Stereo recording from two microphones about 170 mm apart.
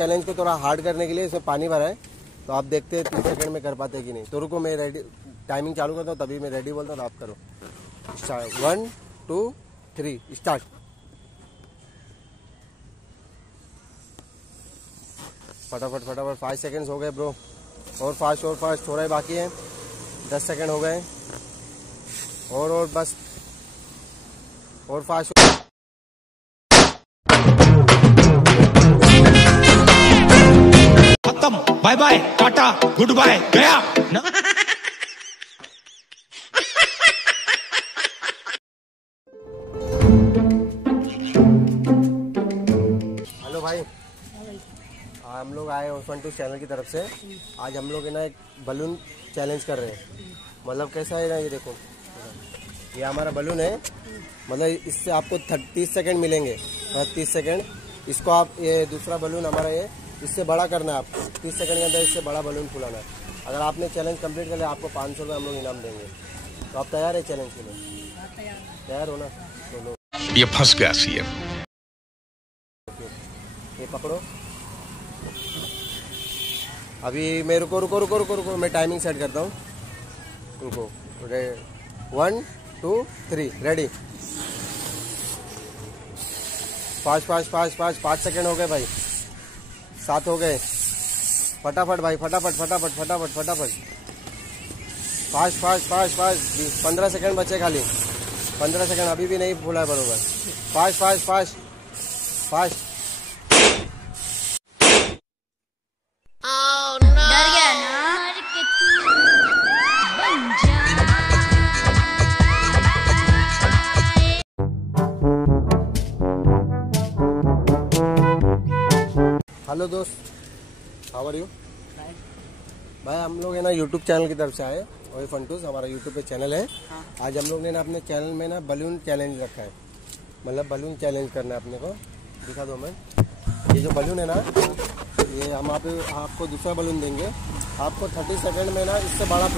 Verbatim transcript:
Challenge को थोड़ा hard करने के लिए इसमें पानी भरा है, तो आप देखते हैं तीस सेकंड में कर पाते हैं कि नहीं। तो रुको मैं रेडी टाइमिंग चालू करता हूँ, तभी मैं रेडी बोलता हूँ तो आप करो। Start, one two three start. फटाफट फटाफट फाइव सेकेंड्स हो गए ब्रो, और फास्ट और फास्ट, थोड़ा ही बाकी है, दस सेकेंड हो गए, और और बस, और फास्ट। खत्म, bye bye tata good bye गया ना। हेलो भाई, हम लोग आए ओरफन टू चैनल की तरफ से। आज हम लोग है ना एक बलून चैलेंज कर रहे हैं। मतलब कैसा है ना, ये देखो, ये हमारा बलून है। मतलब इससे आपको तीस सेकंड मिलेंगे, तीस सेकंड। इसको आप, ये दूसरा बलून हमारा ये, इससे बड़ा करना है आपको। तीस सेकंड के अंदर इससे बड़ा बलून फुलाना है। अगर आपने चैलेंज कंप्लीट कर लिया आपको पाँच सौ रुपये हम लोग इनाम देंगे। तो आप तैयार है चैलेंज के लिए? तैयार हो ना? तो लो, ये फंस गया सी है। ये पकड़ो। अभी मैं रुको रुको रुको रुको रुको मैं टाइमिंग सेट करता हूँ। रुको, one two three ready. Fast fast fast fast, पाँच सेकंड हो गए भाई, सात हो गए। फटाफट भाई, फटाफट फटाफट फटाफट फटाफट, फास्ट फास्ट फास्ट फास्ट। पंद्रह सेकंड बचे खाली, पंद्रह सेकंड। अभी भी नहीं फूला है बरोबर। Fast fast fast fast. Hello दोस्त, हाउ आर यू? भाई हम लोग है ना यूट्यूब चैनल की तरफ से आए, ओरफन टू हमारा यूट्यूब पे चैनल है। हाँ। आज हम लोग ने ना अपने चैनल में ना बलून चैलेंज रखा है। मतलब बलून चैलेंज करना है अपने को। दिखा दो मैं, ये जो बलून है ना, ये हम आप, आपको दूसरा बलून देंगे। आपको तीस सेकंड में ना इससे बड़ा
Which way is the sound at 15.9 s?
Centre (ahead or behind).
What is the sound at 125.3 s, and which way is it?
Speech, 40° left (ahead or behind).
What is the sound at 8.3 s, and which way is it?
A man's voice, 5° left (ahead or behind).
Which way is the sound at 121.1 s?
25° left (ahead or behind).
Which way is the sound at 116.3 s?
Centre (ahead or behind).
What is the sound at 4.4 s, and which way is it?
Speech, 10° left (ahead or behind).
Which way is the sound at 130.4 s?
35° left (ahead or behind).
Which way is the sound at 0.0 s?
5° right (ahead or behind).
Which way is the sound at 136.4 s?
30° left (ahead or behind).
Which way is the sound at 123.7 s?
5° left (ahead or behind).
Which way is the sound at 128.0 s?
55° left (ahead or behind).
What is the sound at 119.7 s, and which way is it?
Speech, 20° left (ahead or behind).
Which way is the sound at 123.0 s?
35° left (ahead or behind).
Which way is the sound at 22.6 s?
Centre (ahead or behind).